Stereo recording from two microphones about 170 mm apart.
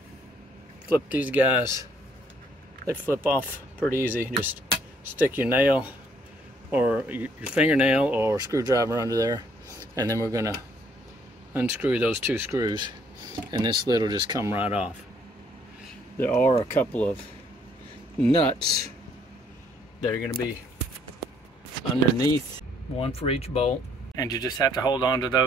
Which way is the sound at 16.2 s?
10° left (ahead or behind).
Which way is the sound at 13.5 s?
25° right (ahead or behind).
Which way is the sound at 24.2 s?
25° left (ahead or behind).